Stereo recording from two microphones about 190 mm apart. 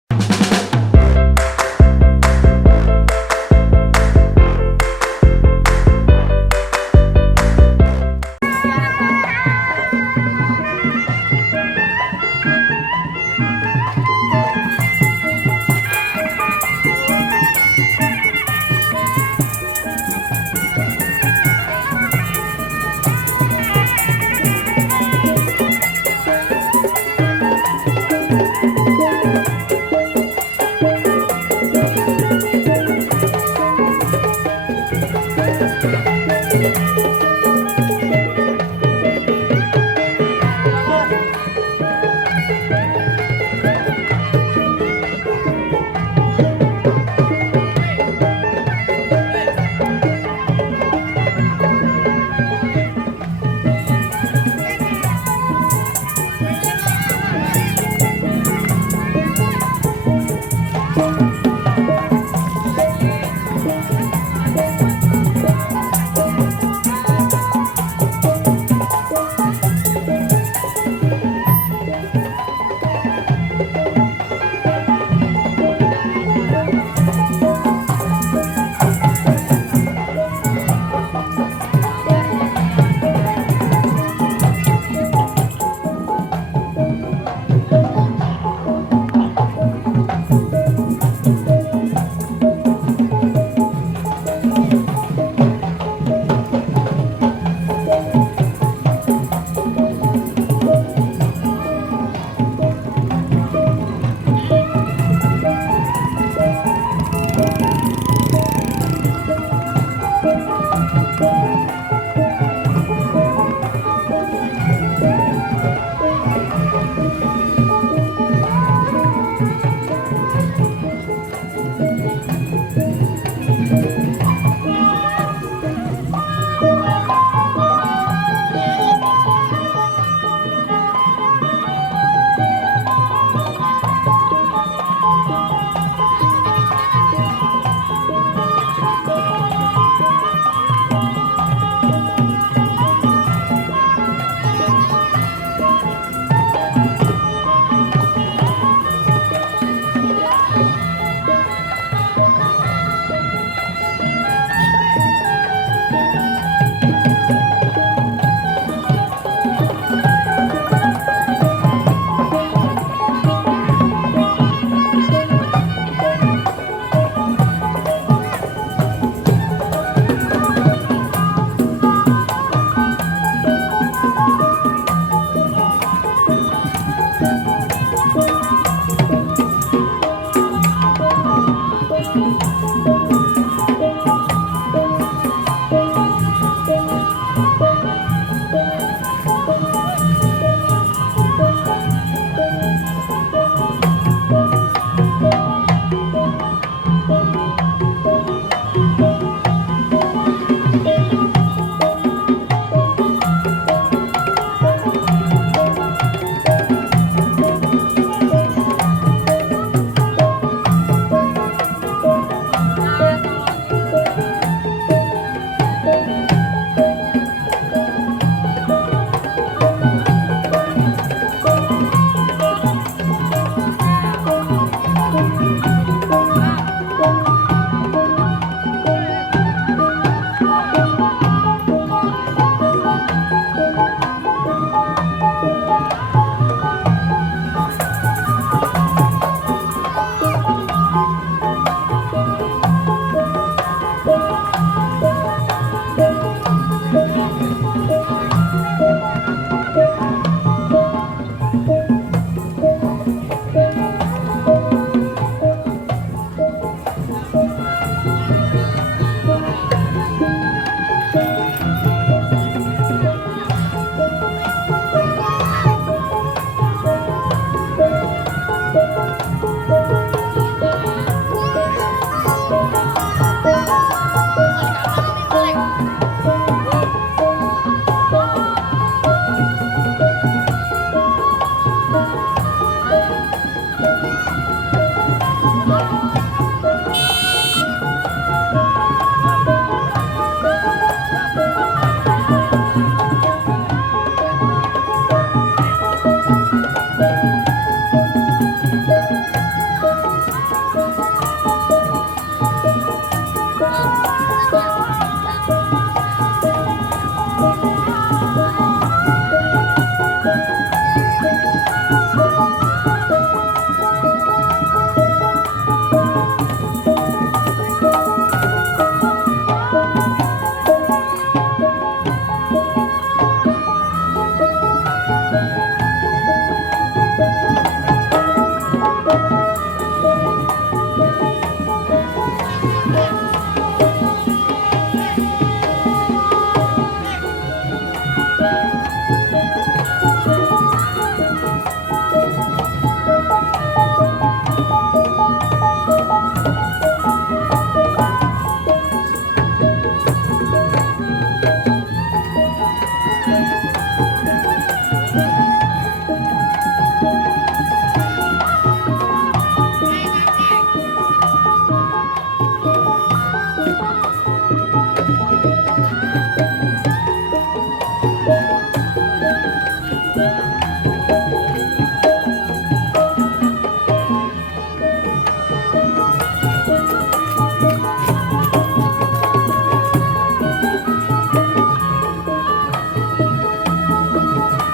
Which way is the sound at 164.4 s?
50° left (ahead or behind).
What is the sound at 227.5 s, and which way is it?
Music, 25° left (ahead or behind).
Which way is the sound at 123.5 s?
50° right (ahead or behind).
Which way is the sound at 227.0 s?
35° left (ahead or behind).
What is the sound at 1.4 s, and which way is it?
Music, centre (ahead or behind).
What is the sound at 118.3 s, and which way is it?
Music, 45° right (ahead or behind).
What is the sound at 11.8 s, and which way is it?
Music, 15° right (ahead or behind).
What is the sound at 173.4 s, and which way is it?
Music, 25° left (ahead or behind).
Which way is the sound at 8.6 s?
5° left (ahead or behind).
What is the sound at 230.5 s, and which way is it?
Music, 25° left (ahead or behind).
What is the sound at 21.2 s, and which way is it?
Music, 20° right (ahead or behind).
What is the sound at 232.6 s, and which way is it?
Music, 25° left (ahead or behind).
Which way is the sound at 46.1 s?
60° right (ahead or behind).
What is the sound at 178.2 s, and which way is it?
Music, 50° left (ahead or behind).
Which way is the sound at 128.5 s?
35° right (ahead or behind).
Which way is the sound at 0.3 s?
Centre (ahead or behind).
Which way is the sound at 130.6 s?
45° right (ahead or behind).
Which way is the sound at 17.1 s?
20° right (ahead or behind).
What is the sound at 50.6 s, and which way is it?
Music, 45° right (ahead or behind).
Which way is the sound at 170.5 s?
30° left (ahead or behind).